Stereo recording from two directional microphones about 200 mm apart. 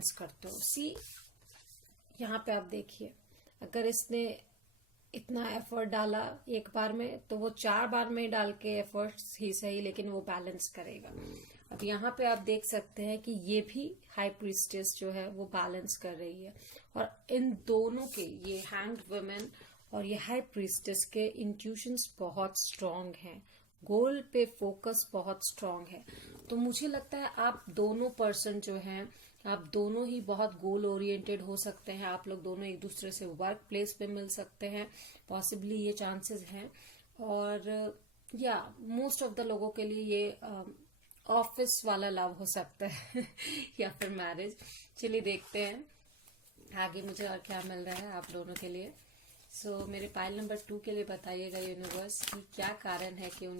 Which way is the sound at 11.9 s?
50° right (ahead or behind).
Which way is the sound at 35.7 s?
55° right (ahead or behind).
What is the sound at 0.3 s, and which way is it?
Speech, 50° right (ahead or behind).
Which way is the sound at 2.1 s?
45° right (ahead or behind).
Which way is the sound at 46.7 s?
50° right (ahead or behind).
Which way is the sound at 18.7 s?
50° right (ahead or behind).